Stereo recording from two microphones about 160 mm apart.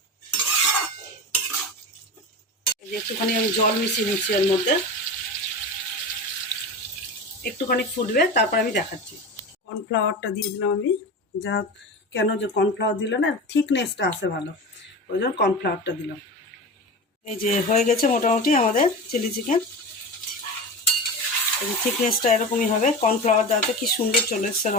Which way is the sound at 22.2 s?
45° left (ahead or behind).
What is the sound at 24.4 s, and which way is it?
Speech, 55° left (ahead or behind).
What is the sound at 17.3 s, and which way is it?
Speech, 45° left (ahead or behind).